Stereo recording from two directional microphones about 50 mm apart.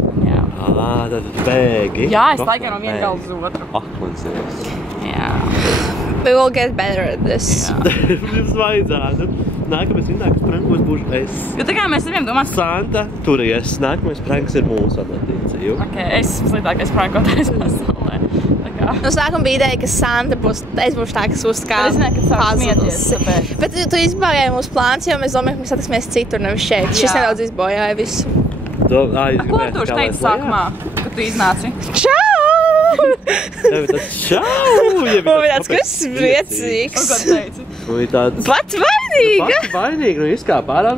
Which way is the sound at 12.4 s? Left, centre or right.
Left.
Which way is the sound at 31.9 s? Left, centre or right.
Centre.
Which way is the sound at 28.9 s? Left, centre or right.
Left.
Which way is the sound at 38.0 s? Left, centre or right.
Left.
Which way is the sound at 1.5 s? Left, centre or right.
Left.